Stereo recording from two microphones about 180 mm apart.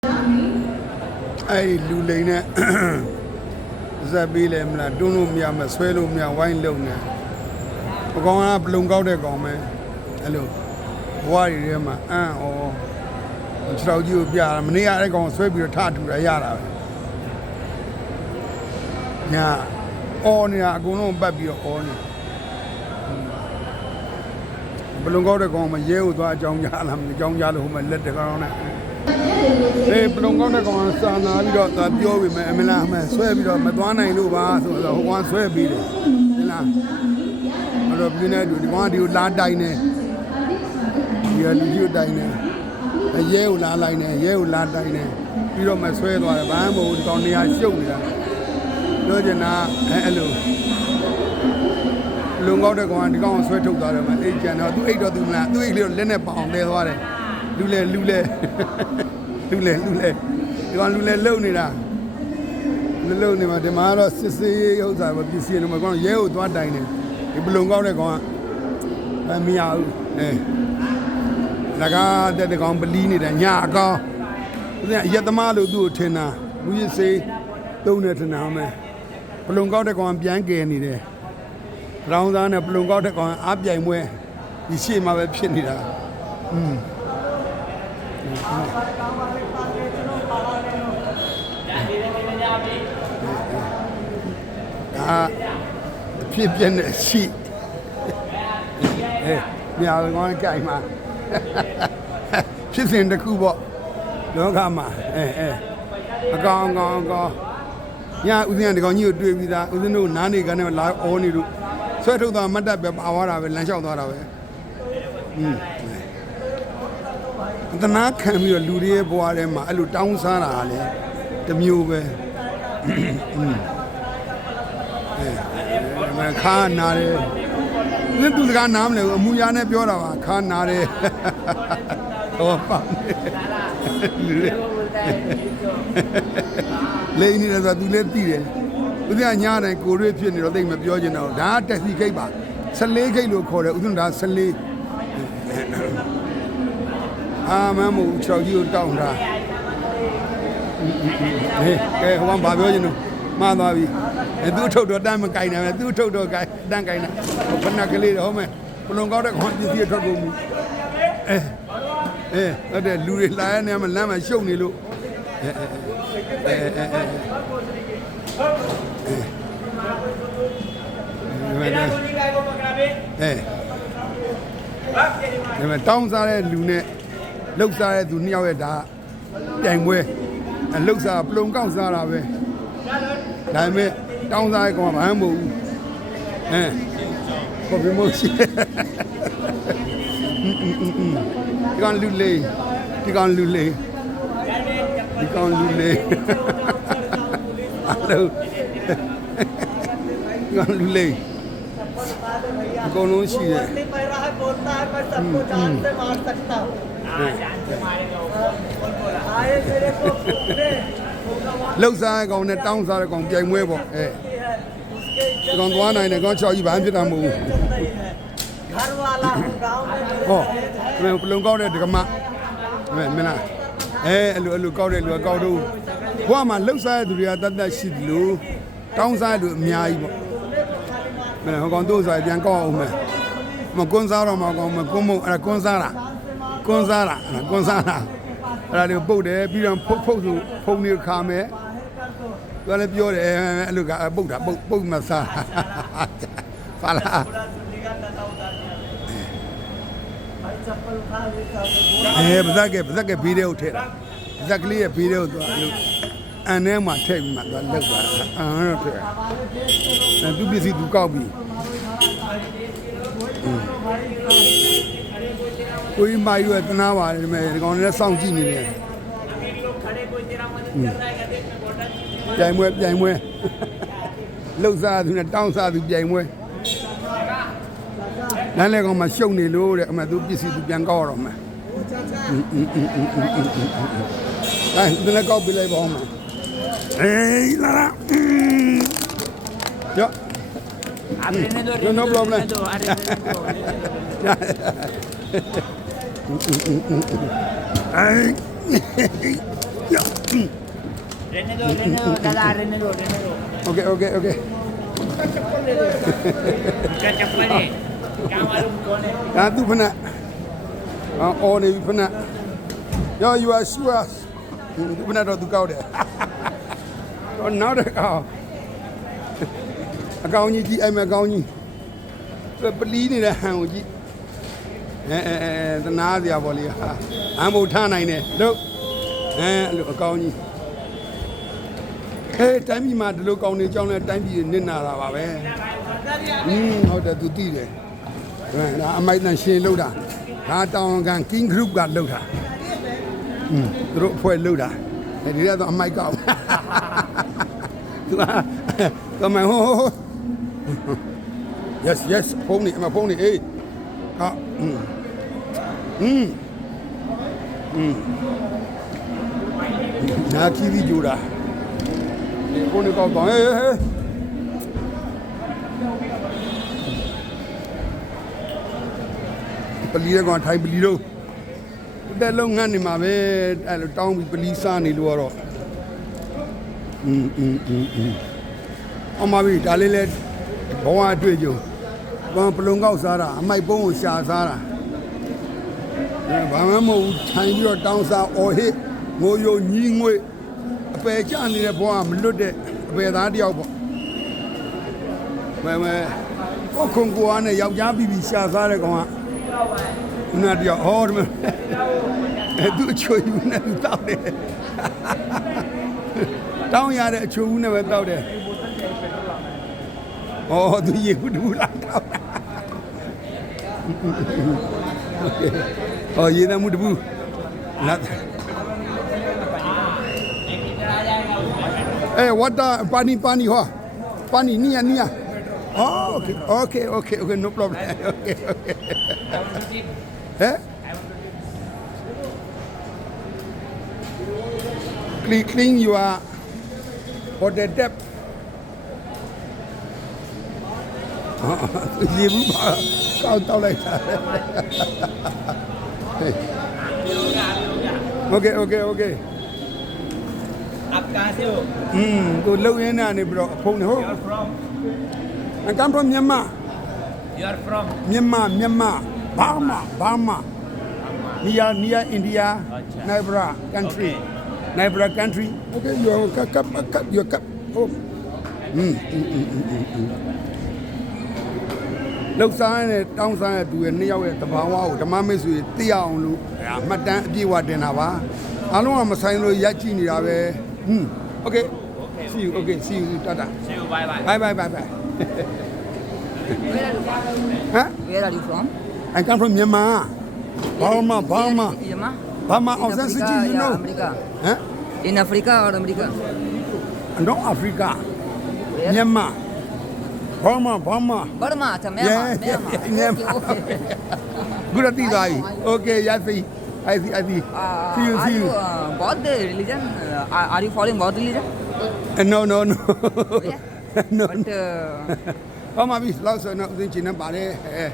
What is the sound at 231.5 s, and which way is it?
Speech, centre (ahead or behind).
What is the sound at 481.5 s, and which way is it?
A man's voice, 5° left (ahead or behind).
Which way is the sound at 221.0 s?
10° left (ahead or behind).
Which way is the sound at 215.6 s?
5° left (ahead or behind).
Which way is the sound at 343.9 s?
5° left (ahead or behind).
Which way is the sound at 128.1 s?
10° left (ahead or behind).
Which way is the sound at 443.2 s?
25° left (ahead or behind).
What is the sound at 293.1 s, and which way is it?
Speech, 5° left (ahead or behind).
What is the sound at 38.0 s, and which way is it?
A man's voice, 10° left (ahead or behind).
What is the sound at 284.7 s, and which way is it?
Speech, 15° left (ahead or behind).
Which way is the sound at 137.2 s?
20° left (ahead or behind).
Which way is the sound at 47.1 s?
15° right (ahead or behind).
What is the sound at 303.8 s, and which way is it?
Speech, 15° left (ahead or behind).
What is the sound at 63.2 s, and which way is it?
Speech, 20° left (ahead or behind).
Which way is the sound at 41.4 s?
10° left (ahead or behind).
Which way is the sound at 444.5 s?
20° left (ahead or behind).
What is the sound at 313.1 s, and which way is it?
Speech, 15° left (ahead or behind).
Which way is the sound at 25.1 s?
5° left (ahead or behind).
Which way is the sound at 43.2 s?
25° left (ahead or behind).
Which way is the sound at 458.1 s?
15° left (ahead or behind).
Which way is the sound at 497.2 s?
10° left (ahead or behind).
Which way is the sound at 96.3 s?
5° left (ahead or behind).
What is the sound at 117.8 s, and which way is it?
A man's voice, centre (ahead or behind).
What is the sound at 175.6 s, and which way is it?
A man's voice, 5° left (ahead or behind).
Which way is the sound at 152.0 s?
5° left (ahead or behind).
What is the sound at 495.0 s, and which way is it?
Speech, 65° right (ahead or behind).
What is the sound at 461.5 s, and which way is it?
A man's voice, 10° left (ahead or behind).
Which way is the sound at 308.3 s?
45° right (ahead or behind).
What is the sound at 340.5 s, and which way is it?
Speech, 20° left (ahead or behind).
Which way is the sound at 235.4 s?
Centre (ahead or behind).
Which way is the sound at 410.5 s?
Centre (ahead or behind).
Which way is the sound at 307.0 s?
65° right (ahead or behind).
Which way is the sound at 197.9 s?
10° left (ahead or behind).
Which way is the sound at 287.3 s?
35° left (ahead or behind).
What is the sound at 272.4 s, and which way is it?
A man's voice, 10° right (ahead or behind).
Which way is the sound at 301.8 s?
25° left (ahead or behind).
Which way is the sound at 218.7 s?
Centre (ahead or behind).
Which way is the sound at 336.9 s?
30° left (ahead or behind).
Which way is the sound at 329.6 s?
5° left (ahead or behind).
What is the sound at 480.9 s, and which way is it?
Speech, 20° right (ahead or behind).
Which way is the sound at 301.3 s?
40° left (ahead or behind).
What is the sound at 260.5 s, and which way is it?
Speech, centre (ahead or behind).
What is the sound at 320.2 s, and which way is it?
Speech, 10° left (ahead or behind).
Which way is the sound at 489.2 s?
30° right (ahead or behind).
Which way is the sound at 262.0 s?
60° right (ahead or behind).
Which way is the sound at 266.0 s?
15° left (ahead or behind).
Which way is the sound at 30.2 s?
10° right (ahead or behind).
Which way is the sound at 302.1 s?
15° left (ahead or behind).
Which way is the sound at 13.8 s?
Centre (ahead or behind).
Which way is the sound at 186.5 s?
10° left (ahead or behind).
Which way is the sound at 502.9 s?
15° right (ahead or behind).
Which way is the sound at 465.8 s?
30° left (ahead or behind).